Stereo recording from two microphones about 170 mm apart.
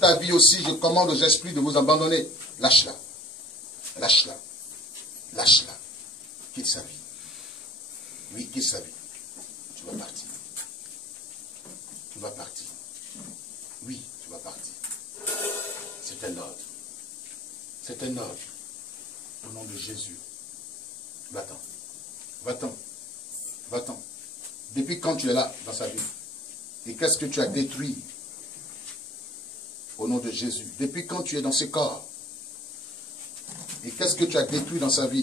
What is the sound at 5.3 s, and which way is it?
Speech, 30° left (ahead or behind).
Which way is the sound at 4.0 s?
30° left (ahead or behind).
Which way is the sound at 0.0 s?
30° left (ahead or behind).